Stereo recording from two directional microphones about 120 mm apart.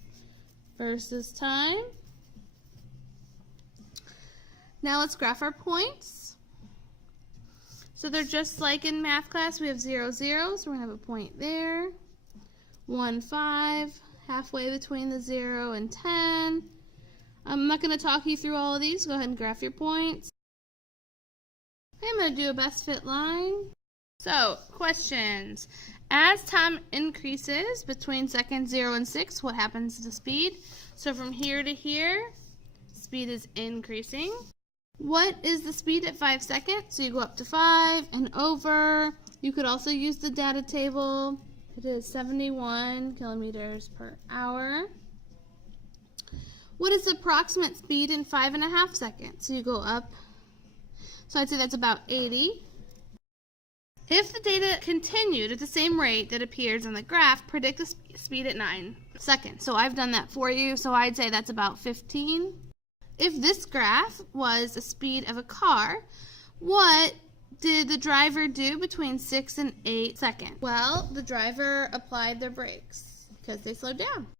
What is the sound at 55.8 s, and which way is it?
A woman's voice, 15° right (ahead or behind).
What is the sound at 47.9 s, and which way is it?
A woman's voice, 30° right (ahead or behind).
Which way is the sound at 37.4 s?
35° right (ahead or behind).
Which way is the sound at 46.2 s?
40° right (ahead or behind).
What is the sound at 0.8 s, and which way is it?
A woman's voice, 40° right (ahead or behind).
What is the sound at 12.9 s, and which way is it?
Speech, 35° right (ahead or behind).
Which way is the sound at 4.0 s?
30° right (ahead or behind).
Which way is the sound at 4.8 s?
35° right (ahead or behind).